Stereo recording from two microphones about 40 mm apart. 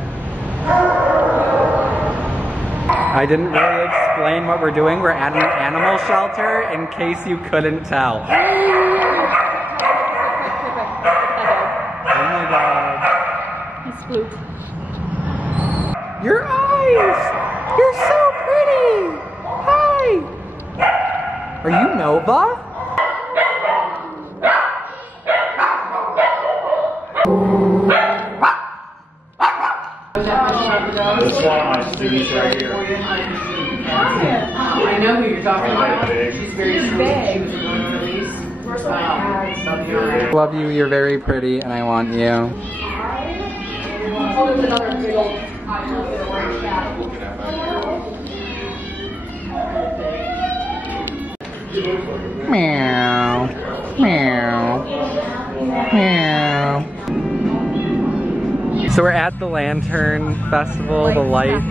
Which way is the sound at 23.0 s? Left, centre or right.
Right.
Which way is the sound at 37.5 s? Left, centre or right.
Left.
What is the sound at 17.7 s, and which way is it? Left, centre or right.
Bow-wow, centre.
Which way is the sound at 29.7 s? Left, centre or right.
Right.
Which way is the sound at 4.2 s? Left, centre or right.
Centre.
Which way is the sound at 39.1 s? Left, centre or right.
Left.